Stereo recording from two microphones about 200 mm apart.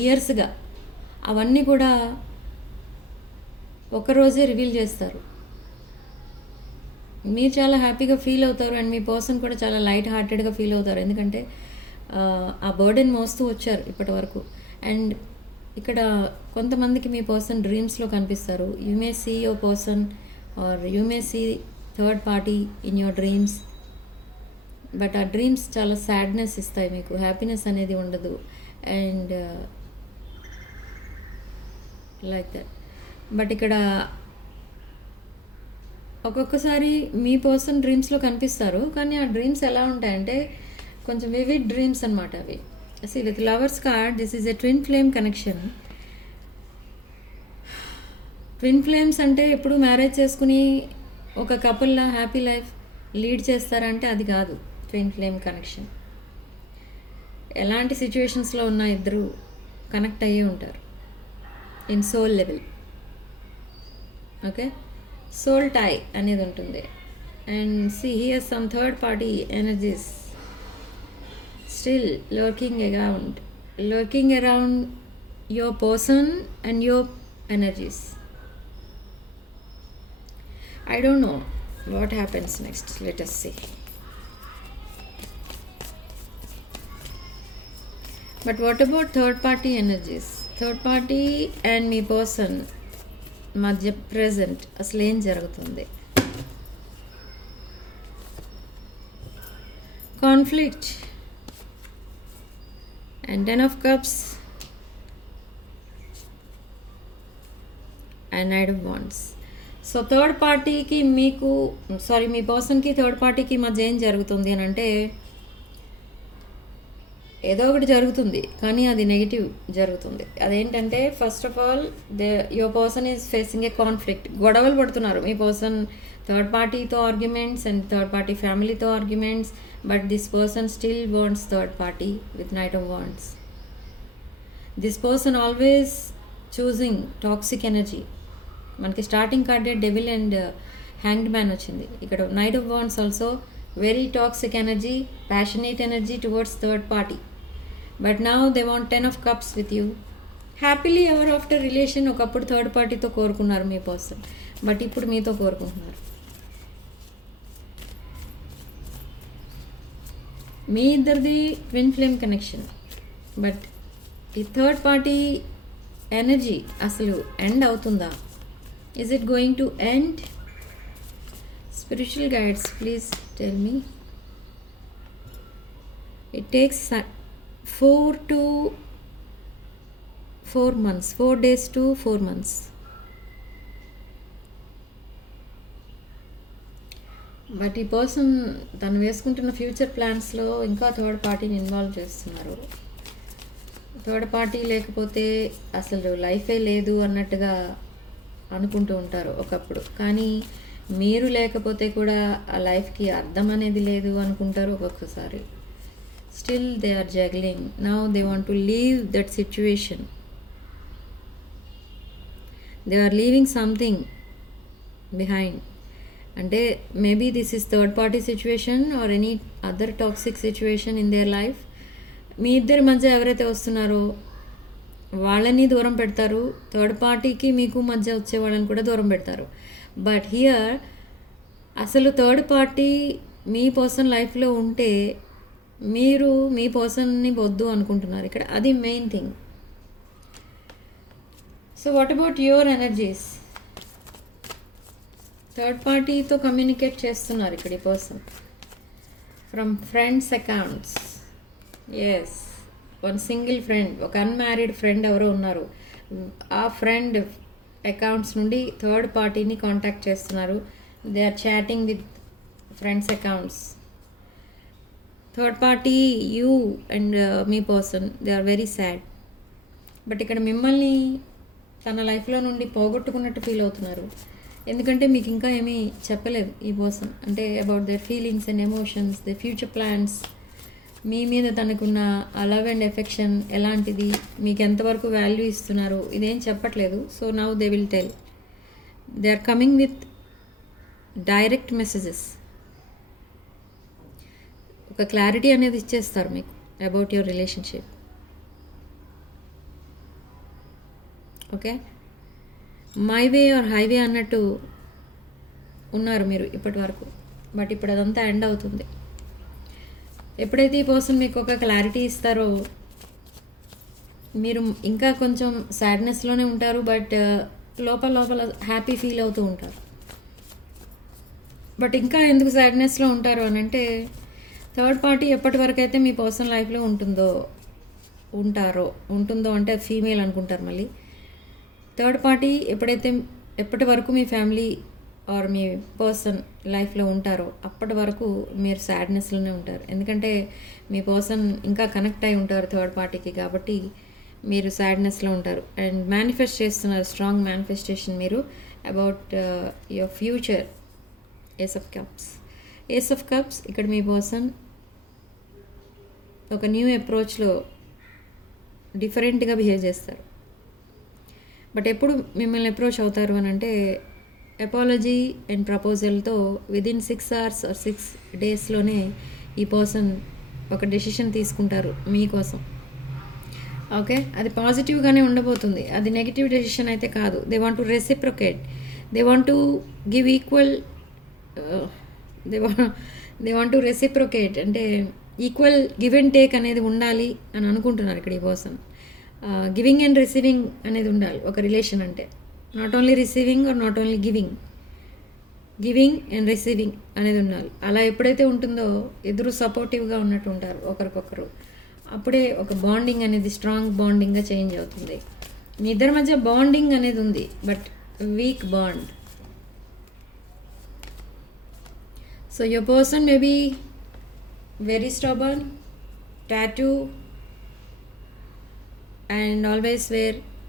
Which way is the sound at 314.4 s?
55° left (ahead or behind).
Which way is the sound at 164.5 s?
55° left (ahead or behind).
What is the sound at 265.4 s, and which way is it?
A woman's voice, 55° left (ahead or behind).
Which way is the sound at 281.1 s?
50° left (ahead or behind).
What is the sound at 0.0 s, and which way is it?
Speech, 55° left (ahead or behind).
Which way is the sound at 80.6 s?
50° left (ahead or behind).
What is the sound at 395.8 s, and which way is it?
Speech, 50° left (ahead or behind).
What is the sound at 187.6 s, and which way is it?
A woman's voice, 55° left (ahead or behind).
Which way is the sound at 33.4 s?
55° left (ahead or behind).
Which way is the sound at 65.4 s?
50° left (ahead or behind).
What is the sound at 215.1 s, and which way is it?
Speech, 55° left (ahead or behind).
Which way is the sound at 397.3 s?
50° left (ahead or behind).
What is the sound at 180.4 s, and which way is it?
A woman's voice, 55° left (ahead or behind).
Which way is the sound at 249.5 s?
55° left (ahead or behind).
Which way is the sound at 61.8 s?
55° left (ahead or behind).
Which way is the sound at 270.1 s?
55° left (ahead or behind).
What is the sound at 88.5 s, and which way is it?
Speech, 50° left (ahead or behind).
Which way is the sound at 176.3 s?
55° left (ahead or behind).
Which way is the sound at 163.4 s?
45° left (ahead or behind).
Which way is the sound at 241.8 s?
55° left (ahead or behind).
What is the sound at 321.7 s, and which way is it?
A woman's voice, 55° left (ahead or behind).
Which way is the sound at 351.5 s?
50° left (ahead or behind).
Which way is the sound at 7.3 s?
55° left (ahead or behind).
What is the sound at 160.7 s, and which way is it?
A woman's voice, 55° left (ahead or behind).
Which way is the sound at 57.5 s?
55° left (ahead or behind).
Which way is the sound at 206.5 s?
55° left (ahead or behind).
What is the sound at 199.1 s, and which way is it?
Speech, 55° left (ahead or behind).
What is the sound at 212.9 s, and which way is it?
Speech, 50° left (ahead or behind).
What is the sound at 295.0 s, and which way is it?
A woman's voice, 50° left (ahead or behind).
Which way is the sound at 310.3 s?
55° left (ahead or behind).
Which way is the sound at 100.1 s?
50° left (ahead or behind).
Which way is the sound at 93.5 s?
50° left (ahead or behind).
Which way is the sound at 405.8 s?
55° left (ahead or behind).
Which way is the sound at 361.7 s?
50° left (ahead or behind).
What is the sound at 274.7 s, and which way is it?
A woman's voice, 55° left (ahead or behind).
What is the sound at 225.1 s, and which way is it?
Speech, 55° left (ahead or behind).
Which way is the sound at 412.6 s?
55° left (ahead or behind).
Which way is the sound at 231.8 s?
55° left (ahead or behind).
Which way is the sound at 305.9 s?
50° left (ahead or behind).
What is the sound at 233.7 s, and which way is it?
Speech, 55° left (ahead or behind).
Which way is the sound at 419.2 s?
50° left (ahead or behind).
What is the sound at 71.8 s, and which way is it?
A woman's voice, 55° left (ahead or behind).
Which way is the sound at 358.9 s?
50° left (ahead or behind).